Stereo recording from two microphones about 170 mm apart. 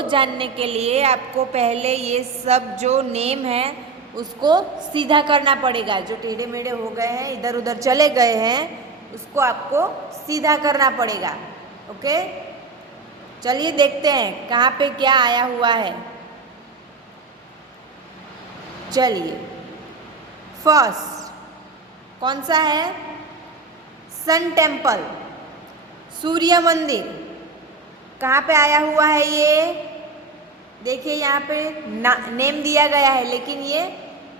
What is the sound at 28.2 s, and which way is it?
A woman's voice, 15° right (ahead or behind).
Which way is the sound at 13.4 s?
25° right (ahead or behind).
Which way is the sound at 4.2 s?
25° right (ahead or behind).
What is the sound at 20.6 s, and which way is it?
A woman's voice, 20° right (ahead or behind).